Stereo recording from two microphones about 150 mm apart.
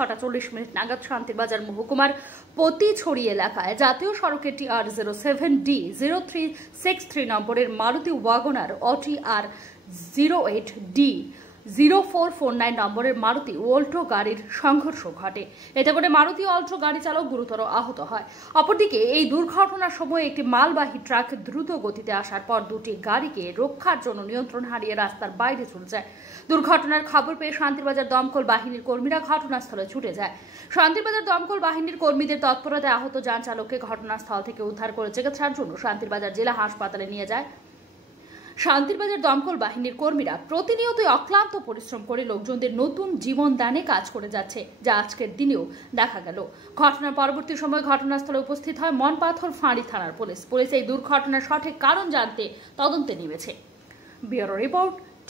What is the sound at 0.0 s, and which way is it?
A woman's voice, 15° right (ahead or behind).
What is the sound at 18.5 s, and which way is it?
A woman's voice, 20° right (ahead or behind).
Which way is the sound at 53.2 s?
25° right (ahead or behind).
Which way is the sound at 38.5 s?
25° right (ahead or behind).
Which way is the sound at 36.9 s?
20° right (ahead or behind).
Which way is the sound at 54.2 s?
15° right (ahead or behind).